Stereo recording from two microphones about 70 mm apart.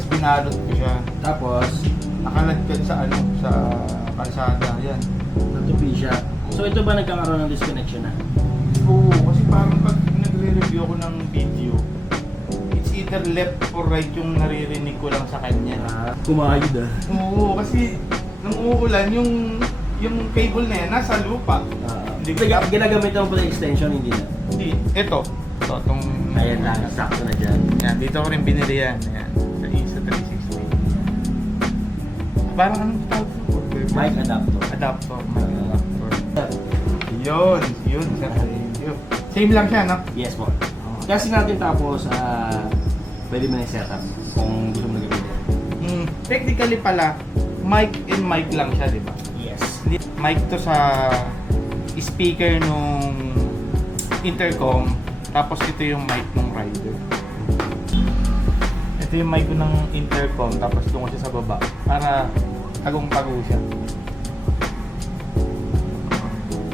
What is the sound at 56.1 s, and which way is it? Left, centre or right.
Music, left.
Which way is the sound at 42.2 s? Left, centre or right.
Centre.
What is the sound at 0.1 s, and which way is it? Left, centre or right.
Music, centre.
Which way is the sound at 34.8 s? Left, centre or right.
Centre.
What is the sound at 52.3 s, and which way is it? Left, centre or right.
Speech, left.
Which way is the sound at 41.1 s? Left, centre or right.
Centre.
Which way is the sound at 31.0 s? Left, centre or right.
Centre.